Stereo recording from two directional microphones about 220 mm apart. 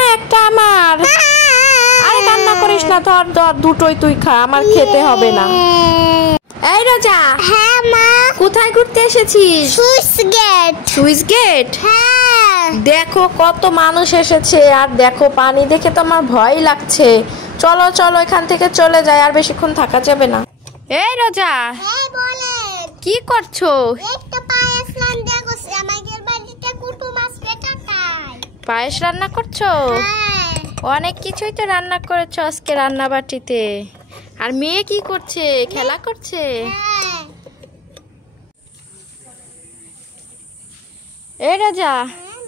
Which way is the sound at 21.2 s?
5° right (ahead or behind).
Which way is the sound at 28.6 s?
Centre (ahead or behind).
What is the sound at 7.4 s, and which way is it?
Speech, 40° left (ahead or behind).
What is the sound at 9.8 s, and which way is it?
Speech, 50° left (ahead or behind).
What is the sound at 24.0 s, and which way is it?
Child singing, 15° right (ahead or behind).